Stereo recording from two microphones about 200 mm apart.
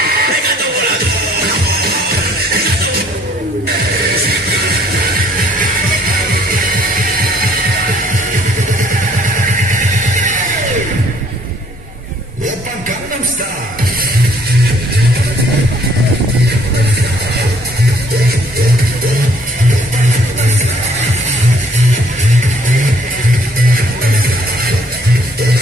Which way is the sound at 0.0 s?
50° right (ahead or behind).